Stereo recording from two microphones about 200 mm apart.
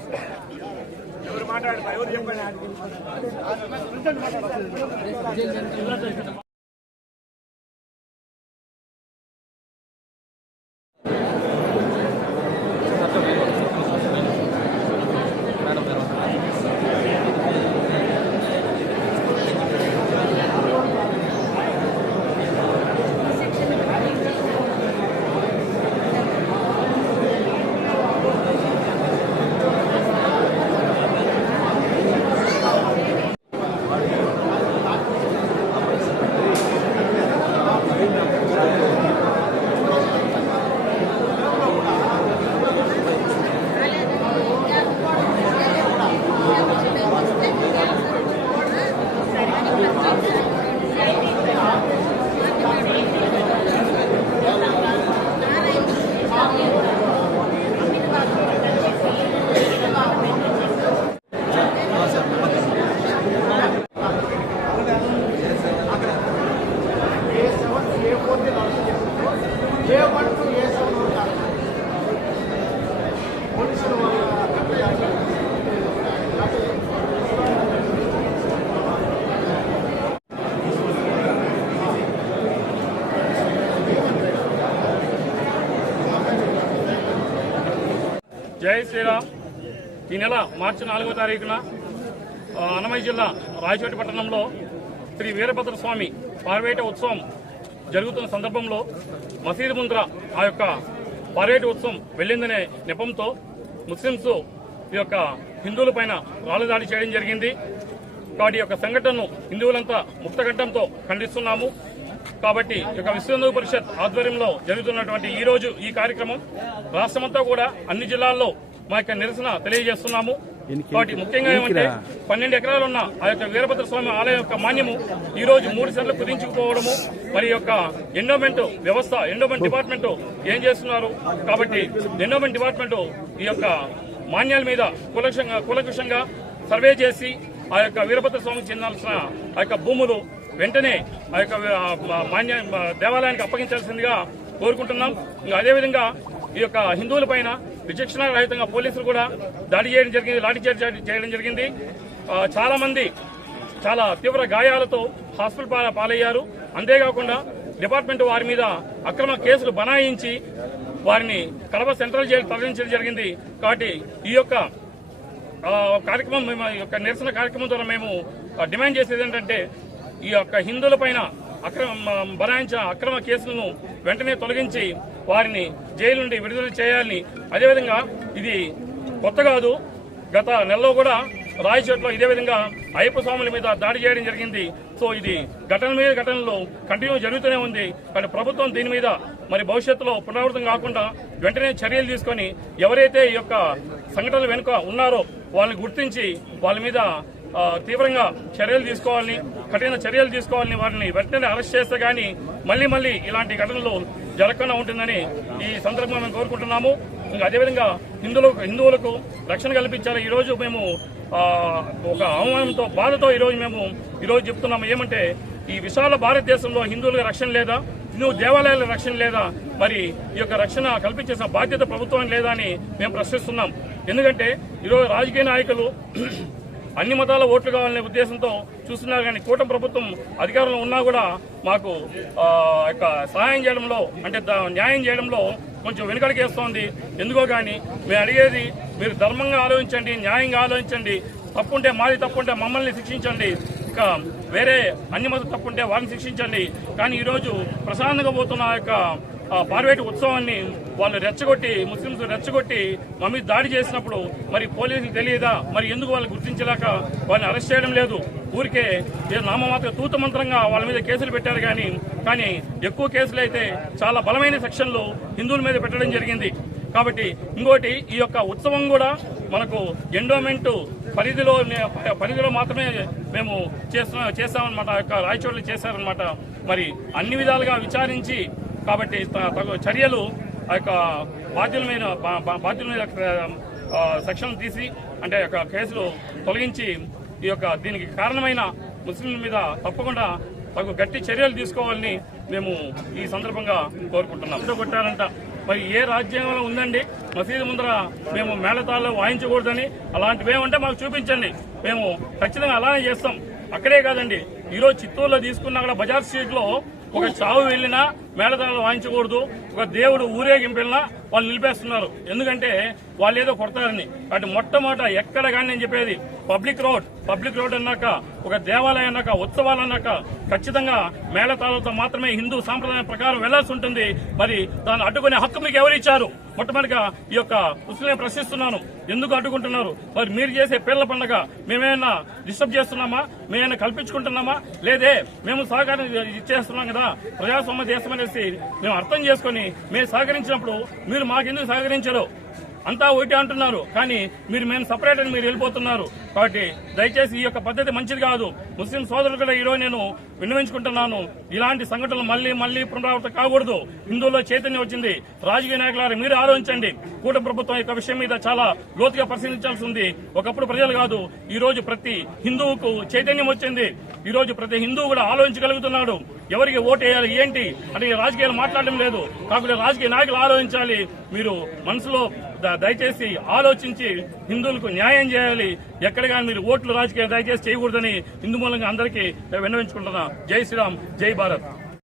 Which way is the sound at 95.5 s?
Centre (ahead or behind).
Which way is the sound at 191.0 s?
5° right (ahead or behind).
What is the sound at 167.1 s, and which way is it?
Speech, centre (ahead or behind).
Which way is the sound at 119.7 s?
5° right (ahead or behind).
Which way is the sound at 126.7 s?
15° left (ahead or behind).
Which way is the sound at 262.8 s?
Centre (ahead or behind).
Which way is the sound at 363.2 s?
10° right (ahead or behind).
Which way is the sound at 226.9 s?
5° right (ahead or behind).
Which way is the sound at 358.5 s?
5° right (ahead or behind).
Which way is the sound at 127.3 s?
Centre (ahead or behind).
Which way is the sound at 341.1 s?
10° right (ahead or behind).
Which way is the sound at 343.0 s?
10° right (ahead or behind).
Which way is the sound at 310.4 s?
5° right (ahead or behind).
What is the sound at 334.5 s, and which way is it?
A man's voice, 5° right (ahead or behind).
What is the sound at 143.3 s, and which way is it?
Speech, 5° right (ahead or behind).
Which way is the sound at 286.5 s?
Centre (ahead or behind).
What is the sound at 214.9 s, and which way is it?
Speech, 5° right (ahead or behind).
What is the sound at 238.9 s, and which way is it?
A man's voice, centre (ahead or behind).